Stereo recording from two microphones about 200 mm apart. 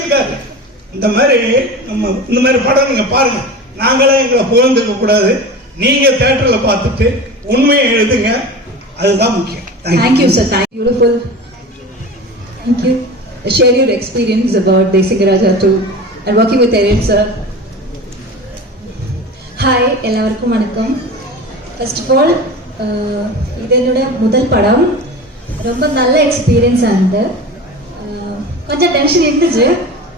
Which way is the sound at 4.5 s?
55° right (ahead or behind).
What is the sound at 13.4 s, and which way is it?
A woman's voice, 55° right (ahead or behind).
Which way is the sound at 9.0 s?
55° right (ahead or behind).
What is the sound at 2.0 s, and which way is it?
A woman's voice, 50° right (ahead or behind).